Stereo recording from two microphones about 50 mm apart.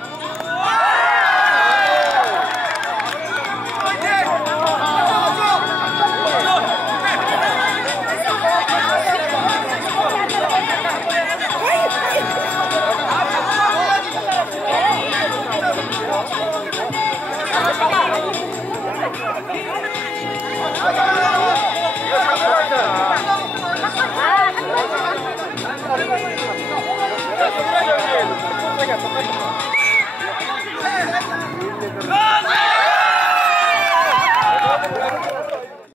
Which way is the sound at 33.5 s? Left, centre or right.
Centre.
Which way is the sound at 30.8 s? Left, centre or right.
Left.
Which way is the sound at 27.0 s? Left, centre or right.
Left.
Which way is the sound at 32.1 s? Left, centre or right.
Centre.